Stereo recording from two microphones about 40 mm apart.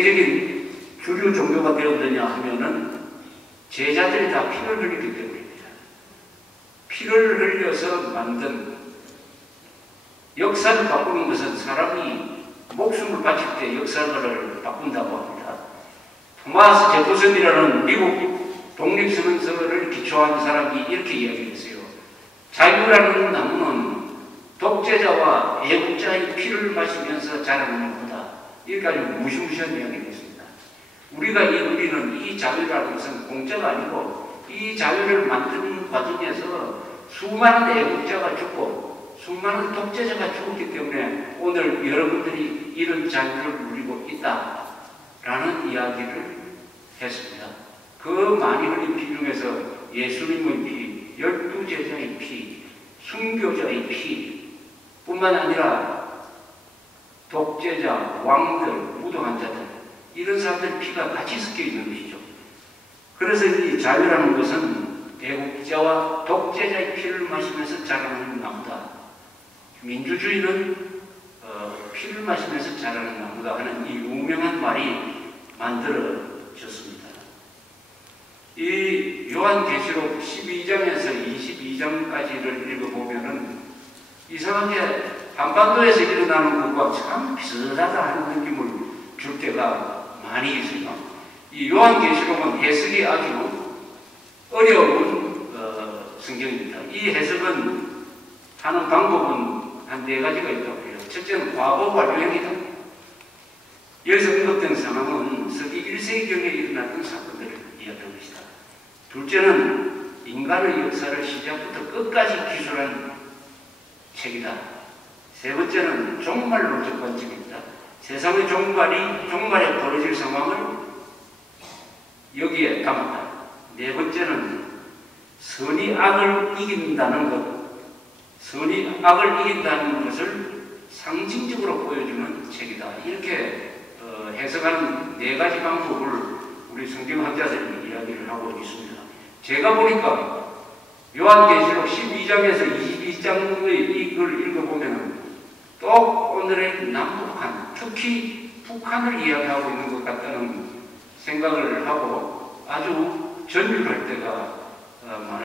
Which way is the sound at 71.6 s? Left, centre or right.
Centre.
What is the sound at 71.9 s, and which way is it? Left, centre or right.
A man's voice, centre.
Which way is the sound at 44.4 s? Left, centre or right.
Centre.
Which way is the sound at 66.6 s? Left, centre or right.
Centre.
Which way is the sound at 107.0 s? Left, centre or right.
Centre.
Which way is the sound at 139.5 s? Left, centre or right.
Centre.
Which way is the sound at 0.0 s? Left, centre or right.
Centre.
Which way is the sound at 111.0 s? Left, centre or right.
Centre.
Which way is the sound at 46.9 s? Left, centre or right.
Centre.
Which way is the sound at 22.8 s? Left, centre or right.
Centre.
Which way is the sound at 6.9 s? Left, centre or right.
Centre.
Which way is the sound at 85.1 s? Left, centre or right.
Centre.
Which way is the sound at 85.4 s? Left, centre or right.
Centre.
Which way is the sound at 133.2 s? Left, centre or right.
Centre.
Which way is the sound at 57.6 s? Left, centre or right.
Centre.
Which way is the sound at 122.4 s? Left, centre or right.
Centre.